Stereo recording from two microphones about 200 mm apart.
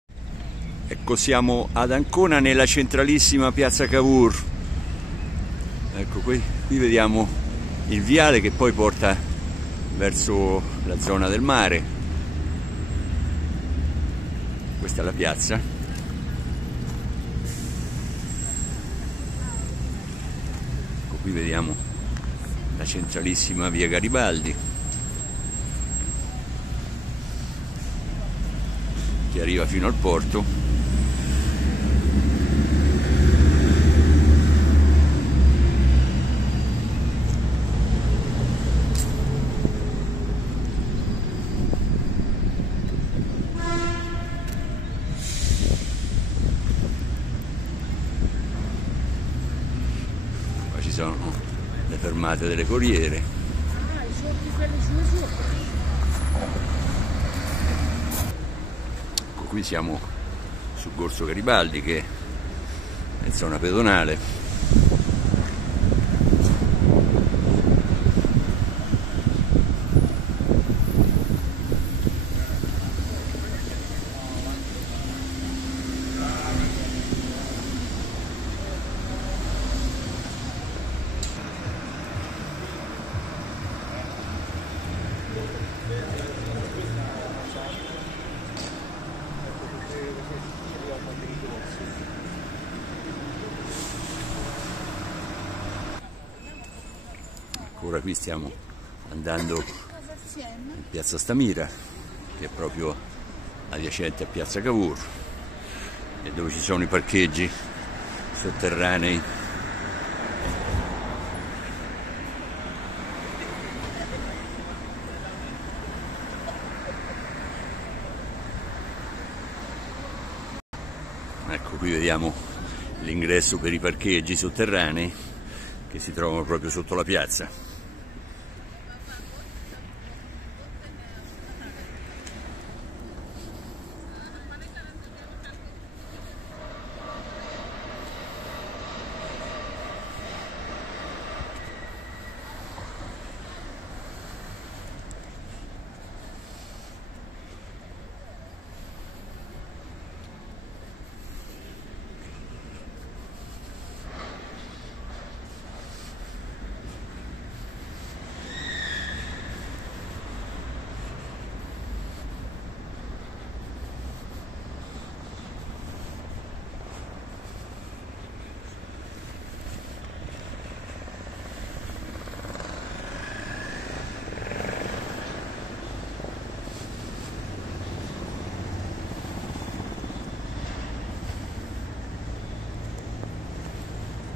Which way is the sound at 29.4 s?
Centre (ahead or behind).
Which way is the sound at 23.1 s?
5° right (ahead or behind).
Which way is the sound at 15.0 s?
5° right (ahead or behind).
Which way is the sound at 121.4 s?
Centre (ahead or behind).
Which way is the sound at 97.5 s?
10° right (ahead or behind).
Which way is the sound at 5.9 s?
5° right (ahead or behind).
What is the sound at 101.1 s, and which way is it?
Speech, 15° right (ahead or behind).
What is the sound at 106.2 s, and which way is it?
Speech, 10° right (ahead or behind).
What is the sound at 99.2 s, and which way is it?
Speech, 10° right (ahead or behind).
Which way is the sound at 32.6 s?
55° left (ahead or behind).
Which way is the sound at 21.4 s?
5° right (ahead or behind).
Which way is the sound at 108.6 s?
5° left (ahead or behind).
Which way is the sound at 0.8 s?
Centre (ahead or behind).